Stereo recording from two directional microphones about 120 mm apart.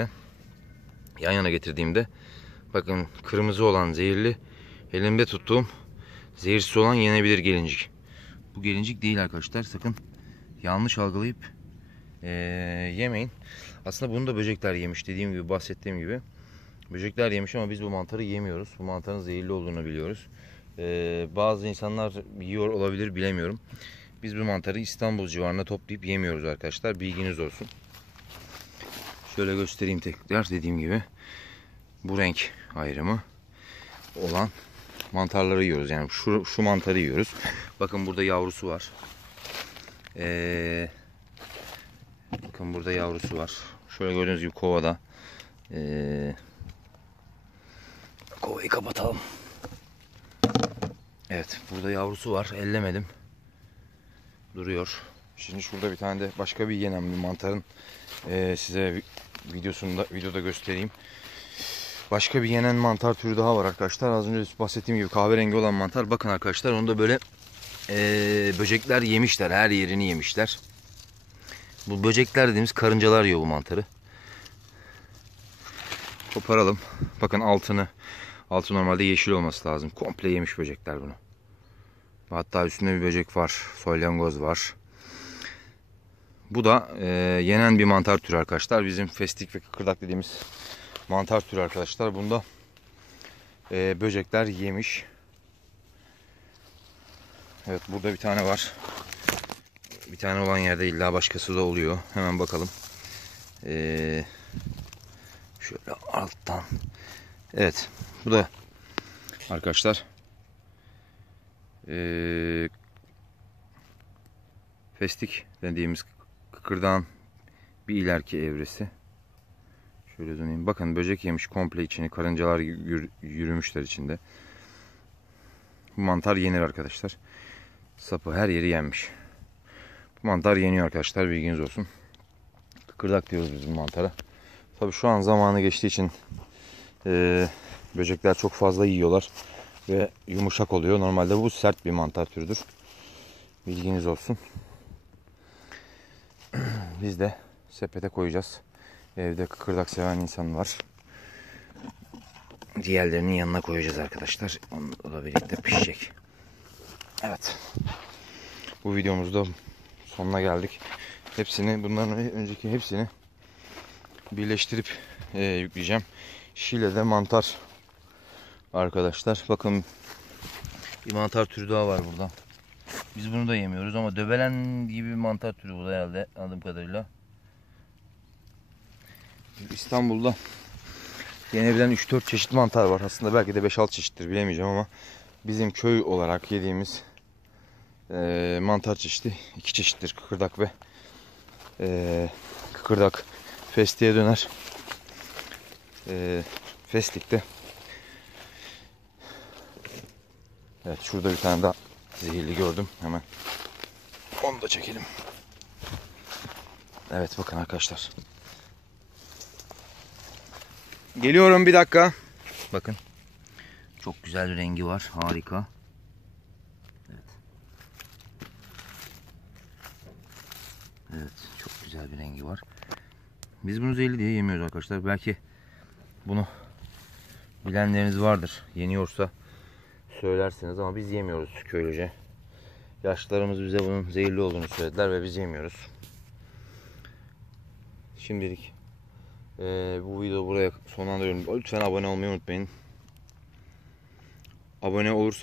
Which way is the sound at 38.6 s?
25° right (ahead or behind).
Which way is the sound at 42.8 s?
30° right (ahead or behind).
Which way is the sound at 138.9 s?
50° right (ahead or behind).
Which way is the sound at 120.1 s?
15° right (ahead or behind).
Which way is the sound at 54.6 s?
5° right (ahead or behind).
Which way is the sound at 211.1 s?
15° right (ahead or behind).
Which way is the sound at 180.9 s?
15° right (ahead or behind).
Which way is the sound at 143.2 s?
60° right (ahead or behind).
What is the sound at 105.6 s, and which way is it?
Speech, 30° right (ahead or behind).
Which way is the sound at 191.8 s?
15° left (ahead or behind).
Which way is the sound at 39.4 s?
Centre (ahead or behind).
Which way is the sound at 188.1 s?
15° right (ahead or behind).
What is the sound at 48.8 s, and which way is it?
Speech, 50° right (ahead or behind).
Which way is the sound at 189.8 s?
20° right (ahead or behind).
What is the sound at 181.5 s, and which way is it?
Speech, 20° right (ahead or behind).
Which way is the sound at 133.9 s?
25° left (ahead or behind).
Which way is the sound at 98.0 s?
5° left (ahead or behind).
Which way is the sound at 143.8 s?
35° right (ahead or behind).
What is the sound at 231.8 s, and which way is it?
Speech, 5° right (ahead or behind).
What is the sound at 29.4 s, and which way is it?
Speech, 50° right (ahead or behind).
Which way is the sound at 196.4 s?
5° right (ahead or behind).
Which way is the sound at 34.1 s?
10° left (ahead or behind).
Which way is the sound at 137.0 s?
20° right (ahead or behind).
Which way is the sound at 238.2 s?
25° left (ahead or behind).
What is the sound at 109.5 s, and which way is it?
Speech, 70° right (ahead or behind).